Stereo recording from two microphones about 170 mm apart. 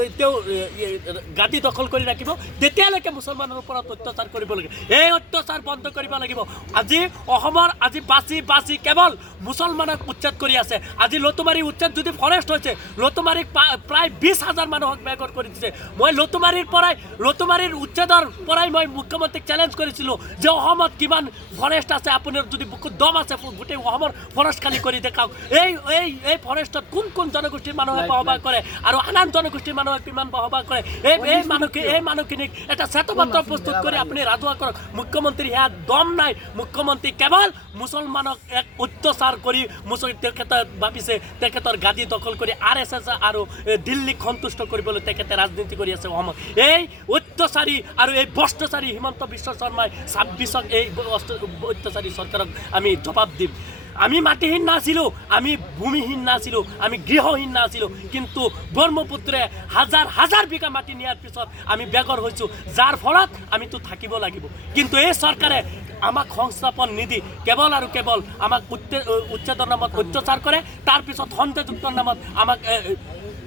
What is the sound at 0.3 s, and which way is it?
A man's voice, 15° right (ahead or behind).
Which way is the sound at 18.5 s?
10° right (ahead or behind).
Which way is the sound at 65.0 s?
15° right (ahead or behind).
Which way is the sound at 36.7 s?
20° right (ahead or behind).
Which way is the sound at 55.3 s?
15° right (ahead or behind).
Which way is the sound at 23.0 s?
15° right (ahead or behind).